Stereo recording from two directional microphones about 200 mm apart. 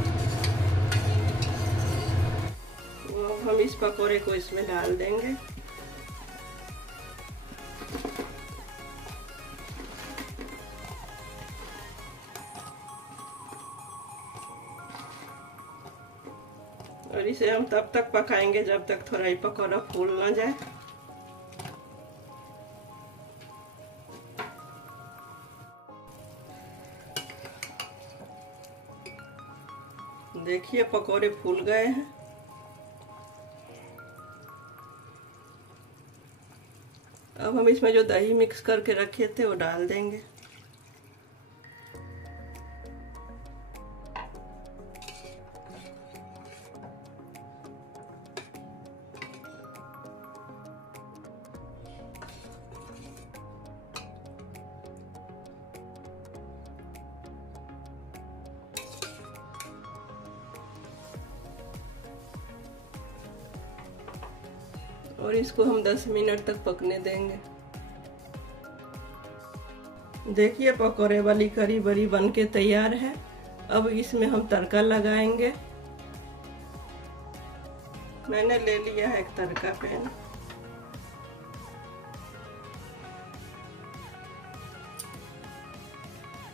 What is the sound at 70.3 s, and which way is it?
Speech, 60° right (ahead or behind).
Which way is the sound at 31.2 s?
50° right (ahead or behind).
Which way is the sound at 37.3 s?
60° right (ahead or behind).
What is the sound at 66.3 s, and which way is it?
Speech, 55° right (ahead or behind).